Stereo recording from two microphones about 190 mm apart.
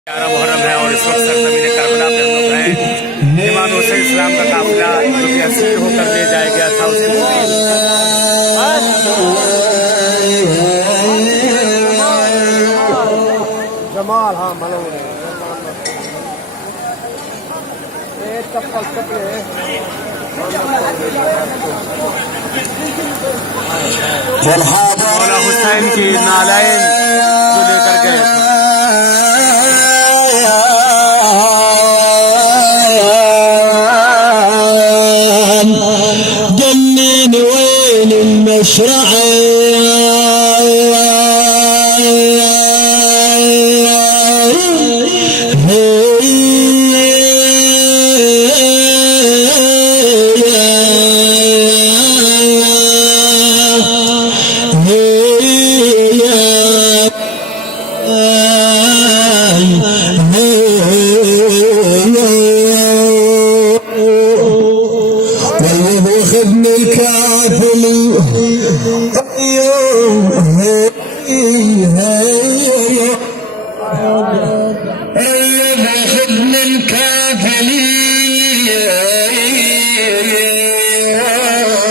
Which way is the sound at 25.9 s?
15° left (ahead or behind).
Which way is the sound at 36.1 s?
35° right (ahead or behind).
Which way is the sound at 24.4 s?
35° left (ahead or behind).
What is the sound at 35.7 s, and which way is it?
Chant, 35° right (ahead or behind).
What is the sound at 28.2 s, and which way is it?
Music, 55° left (ahead or behind).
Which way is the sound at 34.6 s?
25° right (ahead or behind).